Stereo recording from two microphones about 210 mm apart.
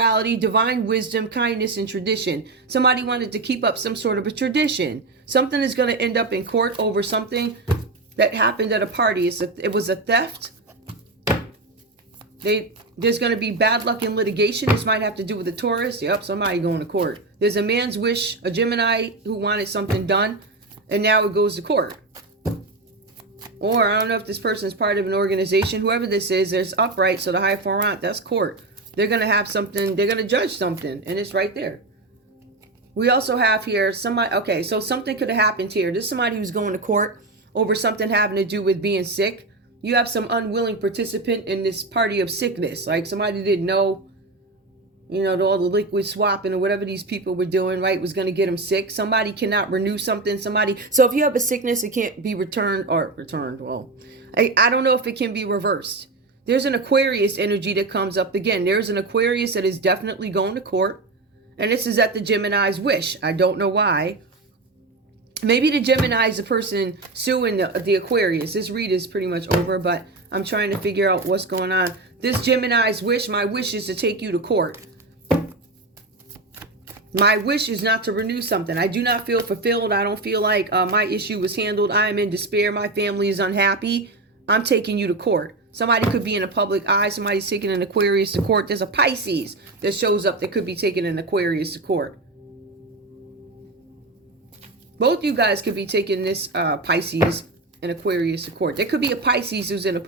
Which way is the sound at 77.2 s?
50° right (ahead or behind).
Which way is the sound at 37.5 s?
55° right (ahead or behind).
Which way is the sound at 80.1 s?
50° right (ahead or behind).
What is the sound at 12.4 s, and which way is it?
Speech, 55° right (ahead or behind).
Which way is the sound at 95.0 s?
50° right (ahead or behind).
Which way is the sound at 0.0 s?
50° right (ahead or behind).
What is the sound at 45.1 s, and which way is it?
Speech, 50° right (ahead or behind).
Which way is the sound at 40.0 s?
50° right (ahead or behind).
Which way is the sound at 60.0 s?
55° right (ahead or behind).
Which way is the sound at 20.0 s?
55° right (ahead or behind).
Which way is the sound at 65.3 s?
55° right (ahead or behind).